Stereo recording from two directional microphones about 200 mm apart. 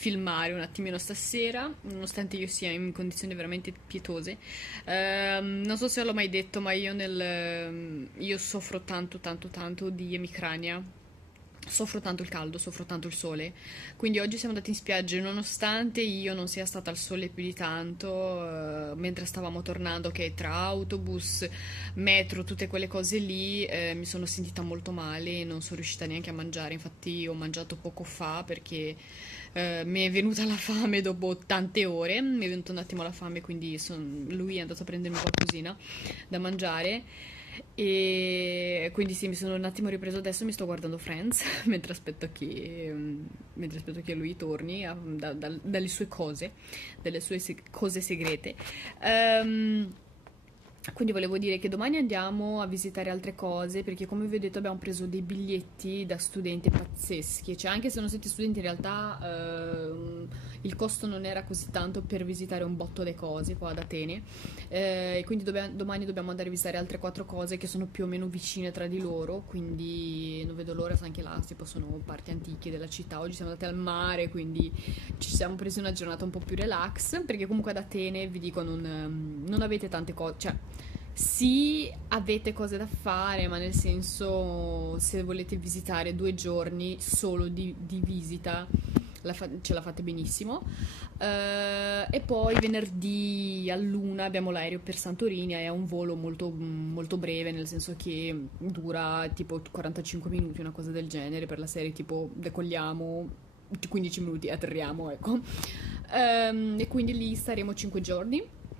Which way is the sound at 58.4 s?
60° right (ahead or behind).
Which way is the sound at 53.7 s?
10° right (ahead or behind).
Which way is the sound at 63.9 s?
10° right (ahead or behind).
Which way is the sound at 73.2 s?
60° right (ahead or behind).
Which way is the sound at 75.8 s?
60° right (ahead or behind).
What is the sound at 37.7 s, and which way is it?
Speech, 10° right (ahead or behind).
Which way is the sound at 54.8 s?
5° right (ahead or behind).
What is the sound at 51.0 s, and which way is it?
Speech, 5° right (ahead or behind).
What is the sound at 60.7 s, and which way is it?
A woman's voice, 50° right (ahead or behind).